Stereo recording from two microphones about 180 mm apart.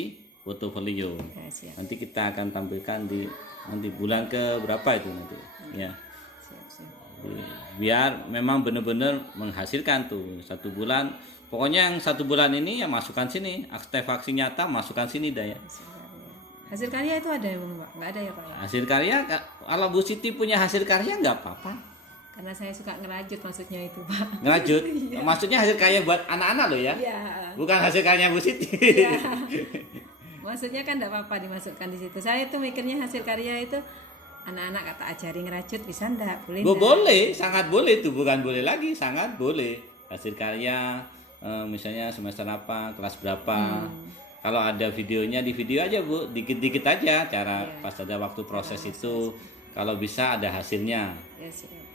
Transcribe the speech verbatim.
portofolio. Ya, nanti kita akan tampilkan di nanti bulan ke berapa itu nanti. Ya. Siap, siap. Biar memang benar-benar menghasilkan tuh satu bulan. Pokoknya yang satu bulan ini ya masukkan sini, akte vaksin nyata masukkan sini dah ya. Hasil karya itu ada ya Pak? Nggak ada ya Pak? Hasil karya, kalau Bu Siti punya hasil karya nggak apa-apa. Karena saya suka ngerajut maksudnya itu Pak. Ngerajut? Iya. Maksudnya hasil karya buat anak-anak loh ya? Iya. Bukan hasil karya Bu Siti. Iya. Maksudnya kan nggak apa-apa dimasukkan di situ. Saya itu mikirnya hasil karya itu anak-anak kata ajari ngerajut bisa ndak? Boleh ndak? Boleh, sangat boleh itu. Bukan boleh lagi, sangat boleh. Hasil karya, eh, misalnya semester apa, kelas berapa. Hmm. Kalau ada videonya di video aja Bu, dikit-dikit aja cara yeah. pas ada waktu proses itu. Kalau bisa ada hasilnya. Yes, yeah.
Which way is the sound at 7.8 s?
30° left (ahead or behind).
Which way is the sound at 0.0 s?
35° left (ahead or behind).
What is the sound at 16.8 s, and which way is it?
Speech, 35° right (ahead or behind).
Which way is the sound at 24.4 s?
35° left (ahead or behind).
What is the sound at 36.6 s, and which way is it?
A man's voice, 35° left (ahead or behind).